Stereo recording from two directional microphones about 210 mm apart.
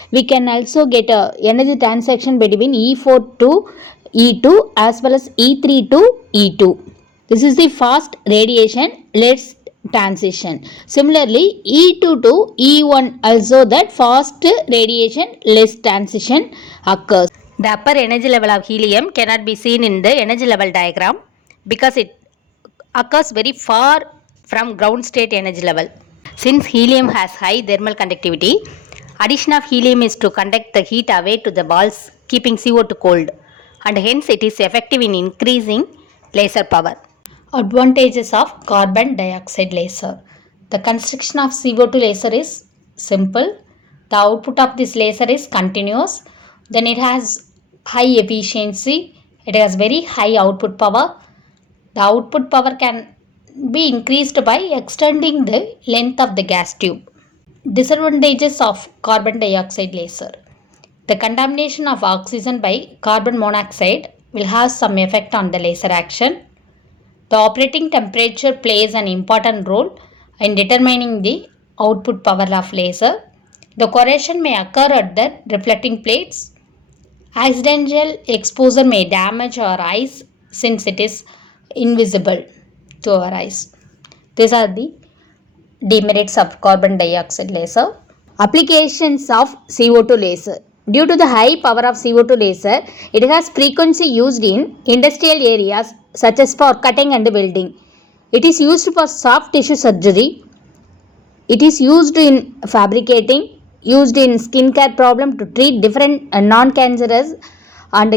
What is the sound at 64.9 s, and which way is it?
A woman's voice, 25° left (ahead or behind).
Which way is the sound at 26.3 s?
50° left (ahead or behind).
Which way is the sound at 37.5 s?
25° left (ahead or behind).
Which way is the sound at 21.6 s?
50° left (ahead or behind).